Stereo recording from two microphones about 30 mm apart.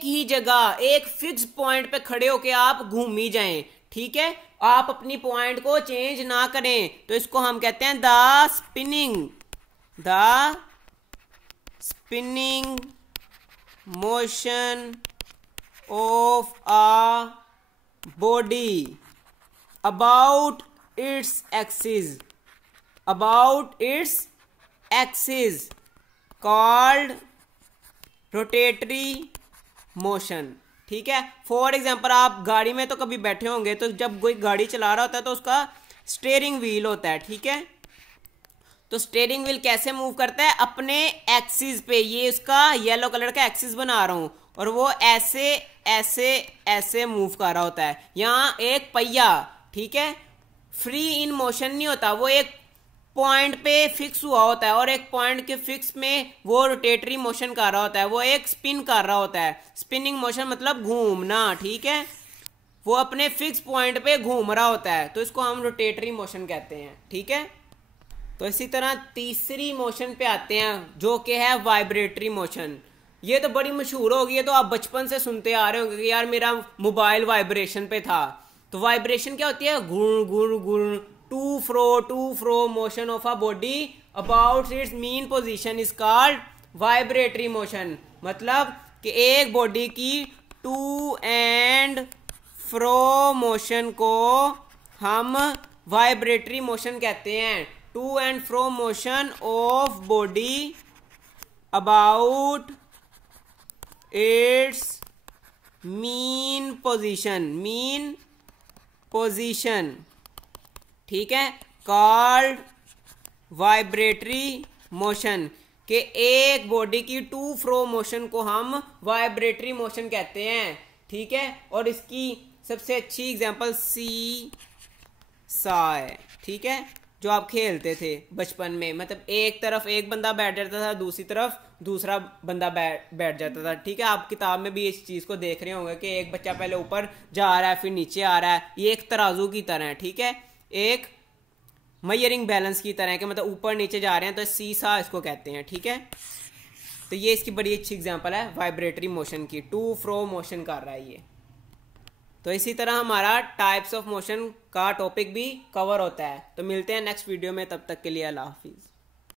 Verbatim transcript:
की जगह एक फिक्स पॉइंट पे खड़े होके आप घूम ही जाएं, ठीक है, आप अपनी पॉइंट को चेंज ना करें, तो इसको हम कहते हैं the spinning the spinning motion of a body about its axis about its axis called rotatory motion, ठीक है। फॉर एग्जांपल आप गाड़ी में तो कभी बैठे होंगे, तो जब कोई गाड़ी चला रहा होता है तो उसका स्टीयरिंग व्हील होता है, ठीक है, तो स्टीयरिंग व्हील कैसे मूव करता है, अपने एक्सिस पे, ये उसका येलो कलर का एक्सिस बना रहा हूं और वो ऐसे ऐसे ऐसे मूव कर रहा होता है। यहाँ एक पहिया, ठीक है, फ्री इन मोशन नहीं होता, वो एक पॉइंट पे फिक्स हुआ होता है और एक पॉइंट के फिक्स में वो रोटेटरी मोशन कर रहा होता है, वो एक स्पिन कर रहा होता है। स्पिनिंग मोशन मतलब घूमना, ठीक है, वो अपने फिक्स पॉइंट पे घूम रहा होता है, तो इसको हम रोटेटरी मोशन कहते हैं, ठीक है। तो इसी तरह तीसरी मोशन पे आते हैं जो कि है वाइब्रेटरी मोशन। ये तो बड़ी मशहूर होगी, ये तो आप बचपन से सुनते आ रहे होंगे कि यार मेरा मोबाइल वाइब्रेशन पे था। तो वाइब्रेशन क्या होती है, गुण गुण गुण to fro to fro motion of a body about it's mean position is called vibratory motion. मतलब कि एक बॉडी की टू एंड फ्रो मोशन को हम वाइब्रेटरी मोशन कहते हैं। To and fro motion of body about it's mean position mean position ठीक है, कॉल्ड वाइब्रेटरी मोशन। के एक बॉडी की टू फ्रो मोशन को हम वाइब्रेटरी मोशन कहते हैं, ठीक है। और इसकी सबसे अच्छी एग्जांपल सी सा है, ठीक है, जो आप खेलते थे बचपन में। मतलब एक तरफ एक बंदा बैठ जाता था, दूसरी तरफ दूसरा बंदा बैठ बैठ जाता था, ठीक है। आप किताब में भी इस चीज को देख रहे होंगे कि एक बच्चा पहले ऊपर जा रहा है फिर नीचे आ रहा है। ये एक तराजू की तरह है, ठीक है, एक मेजरिंग बैलेंस की तरह है कि मतलब ऊपर नीचे जा रहे हैं, तो सीसा इसको कहते हैं, ठीक है। तो ये इसकी बड़ी अच्छी एग्जांपल है वाइब्रेटरी मोशन की, टू फ्रो मोशन कर रहा है ये। तो इसी तरह हमारा टाइप्स ऑफ मोशन का टॉपिक भी कवर होता है। तो मिलते हैं नेक्स्ट वीडियो में, तब तक के लिए अल्लाह हाफिज।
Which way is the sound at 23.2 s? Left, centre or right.
Centre.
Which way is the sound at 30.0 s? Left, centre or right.
Centre.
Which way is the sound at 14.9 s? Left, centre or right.
Right.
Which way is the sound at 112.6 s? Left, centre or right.
Left.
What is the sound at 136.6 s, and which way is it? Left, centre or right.
Speech, centre.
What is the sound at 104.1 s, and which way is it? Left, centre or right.
A man's voice, centre.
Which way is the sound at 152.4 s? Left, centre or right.
Centre.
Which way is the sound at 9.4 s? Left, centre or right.
Left.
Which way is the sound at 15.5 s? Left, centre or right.
Right.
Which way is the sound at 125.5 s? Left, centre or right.
Centre.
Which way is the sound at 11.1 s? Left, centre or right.
Left.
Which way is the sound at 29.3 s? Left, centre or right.
Left.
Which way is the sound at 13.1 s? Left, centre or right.
Centre.